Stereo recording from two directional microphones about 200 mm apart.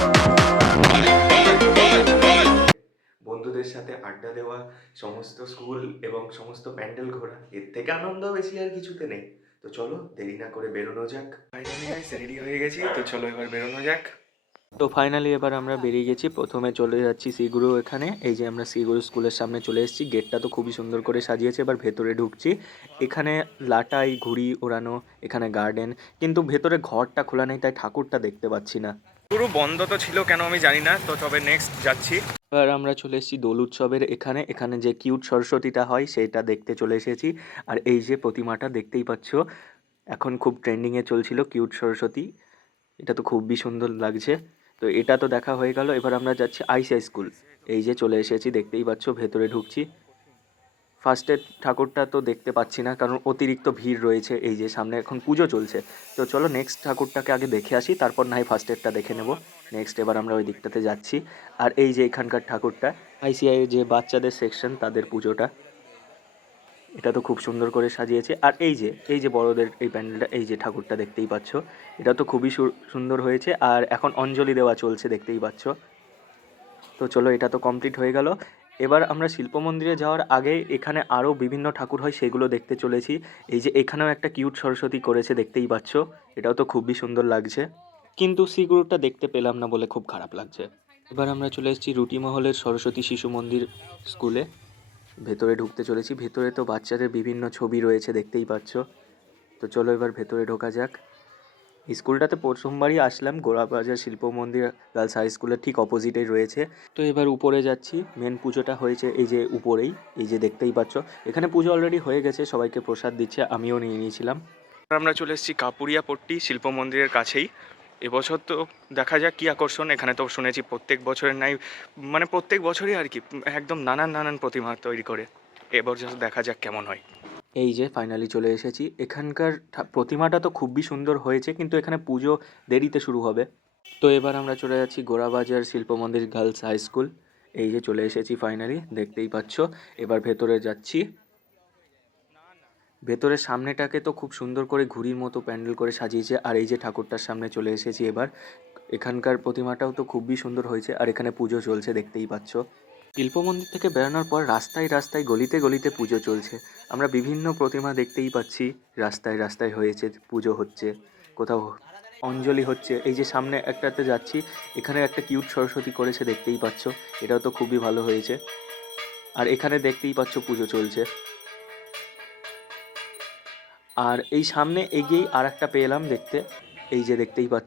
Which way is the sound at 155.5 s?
10° left (ahead or behind).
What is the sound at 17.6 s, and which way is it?
Speech, 10° left (ahead or behind).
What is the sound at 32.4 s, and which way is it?
Speech, 40° left (ahead or behind).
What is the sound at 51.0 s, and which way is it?
Speech, 15° left (ahead or behind).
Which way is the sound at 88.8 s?
35° left (ahead or behind).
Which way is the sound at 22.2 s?
15° left (ahead or behind).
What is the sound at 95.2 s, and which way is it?
Speech, 15° left (ahead or behind).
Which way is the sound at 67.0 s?
10° left (ahead or behind).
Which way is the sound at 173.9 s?
15° left (ahead or behind).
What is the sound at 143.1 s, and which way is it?
Speech, 5° left (ahead or behind).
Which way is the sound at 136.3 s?
30° left (ahead or behind).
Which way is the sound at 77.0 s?
15° left (ahead or behind).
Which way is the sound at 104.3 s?
10° left (ahead or behind).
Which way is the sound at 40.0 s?
20° left (ahead or behind).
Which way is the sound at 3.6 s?
5° right (ahead or behind).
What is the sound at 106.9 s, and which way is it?
Speech, 35° left (ahead or behind).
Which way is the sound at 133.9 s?
30° left (ahead or behind).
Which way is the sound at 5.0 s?
Centre (ahead or behind).